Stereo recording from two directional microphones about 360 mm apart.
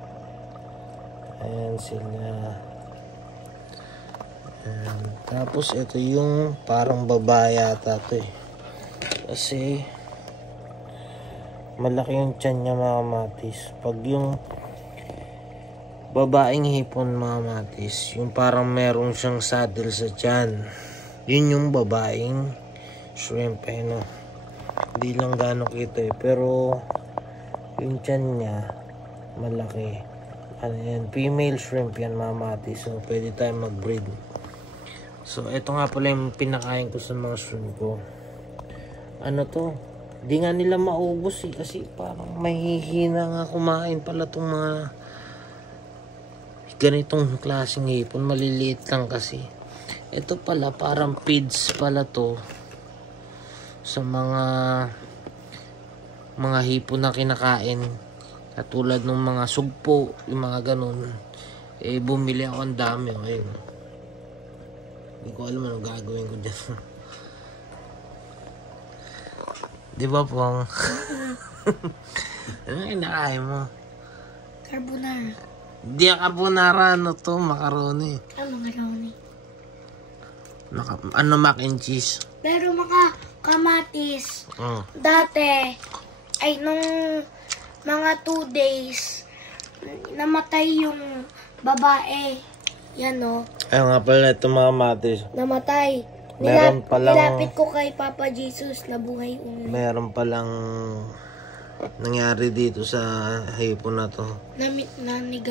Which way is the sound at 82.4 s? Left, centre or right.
Left.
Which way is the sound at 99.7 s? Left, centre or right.
Centre.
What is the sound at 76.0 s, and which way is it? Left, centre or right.
Speech, centre.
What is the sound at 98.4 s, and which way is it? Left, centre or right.
Speech, centre.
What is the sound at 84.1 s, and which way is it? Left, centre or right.
Speech, centre.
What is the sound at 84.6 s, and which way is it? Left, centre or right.
Speech, centre.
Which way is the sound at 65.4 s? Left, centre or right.
Centre.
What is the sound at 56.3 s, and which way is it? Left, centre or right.
Speech, centre.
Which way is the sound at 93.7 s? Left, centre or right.
Centre.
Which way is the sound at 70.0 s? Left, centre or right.
Centre.